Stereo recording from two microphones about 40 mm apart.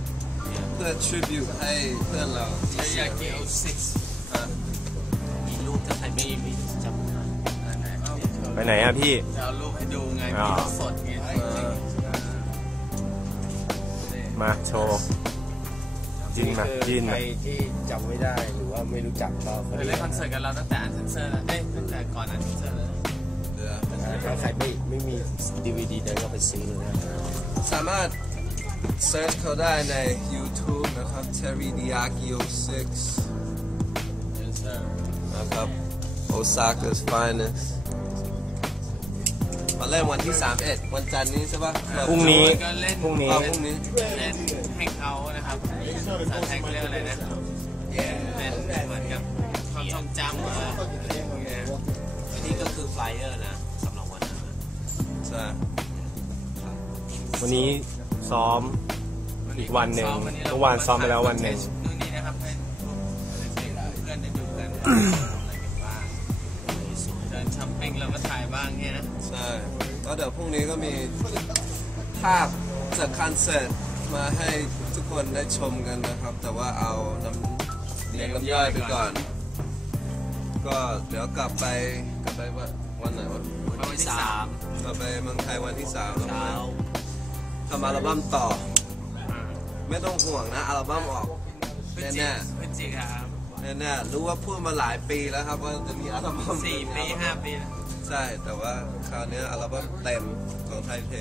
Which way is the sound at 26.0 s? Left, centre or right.
Centre.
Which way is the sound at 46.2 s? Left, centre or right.
Centre.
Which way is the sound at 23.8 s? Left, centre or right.
Centre.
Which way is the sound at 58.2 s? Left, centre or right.
Right.